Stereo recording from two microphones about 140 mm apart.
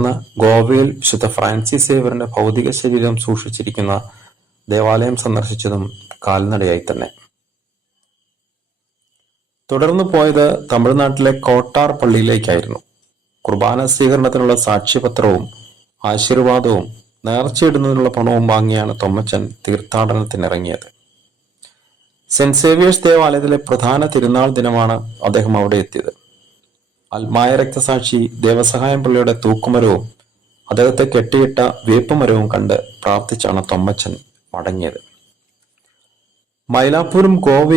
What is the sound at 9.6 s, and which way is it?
A man's voice, 25° right (ahead or behind).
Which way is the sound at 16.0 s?
30° right (ahead or behind).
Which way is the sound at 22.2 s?
25° right (ahead or behind).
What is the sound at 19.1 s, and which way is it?
Speech, 25° right (ahead or behind).